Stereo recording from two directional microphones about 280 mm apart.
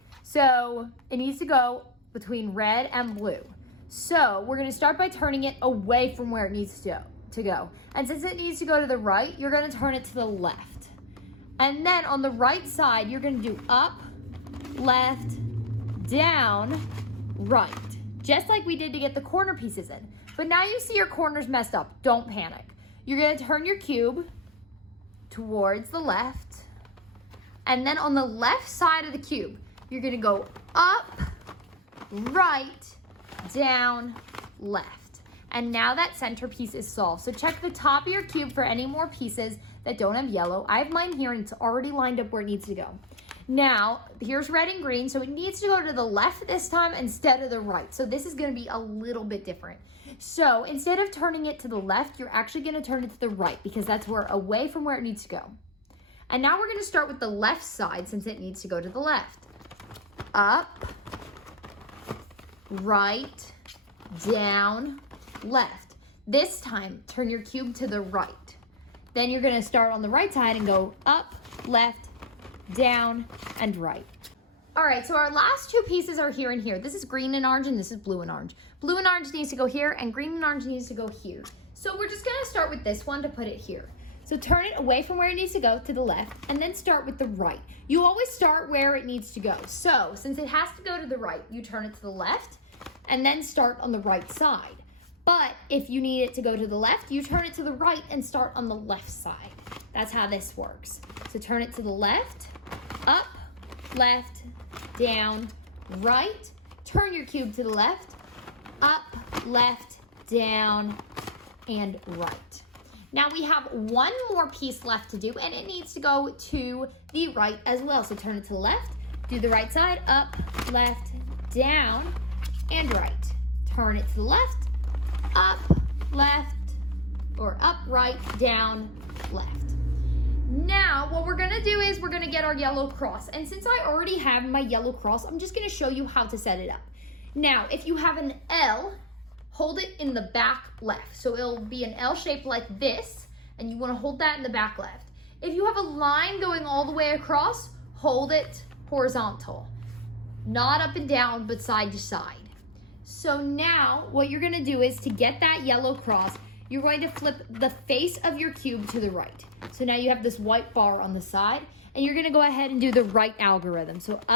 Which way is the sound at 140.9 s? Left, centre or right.
Centre.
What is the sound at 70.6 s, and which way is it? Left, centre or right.
A woman's voice, left.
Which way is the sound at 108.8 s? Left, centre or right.
Left.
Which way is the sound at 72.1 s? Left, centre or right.
Centre.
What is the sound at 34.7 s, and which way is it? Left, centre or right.
A woman's voice, centre.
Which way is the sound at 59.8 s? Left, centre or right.
Centre.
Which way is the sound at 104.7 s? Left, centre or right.
Centre.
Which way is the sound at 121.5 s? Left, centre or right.
Left.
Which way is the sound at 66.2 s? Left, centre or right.
Centre.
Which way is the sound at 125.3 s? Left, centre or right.
Left.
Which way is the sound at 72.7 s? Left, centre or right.
Left.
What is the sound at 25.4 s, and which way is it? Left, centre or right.
A woman's voice, centre.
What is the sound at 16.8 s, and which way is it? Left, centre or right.
Shuffling cards, centre.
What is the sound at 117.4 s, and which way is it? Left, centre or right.
A woman's voice, left.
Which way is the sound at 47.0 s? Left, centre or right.
Centre.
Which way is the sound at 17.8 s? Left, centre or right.
Left.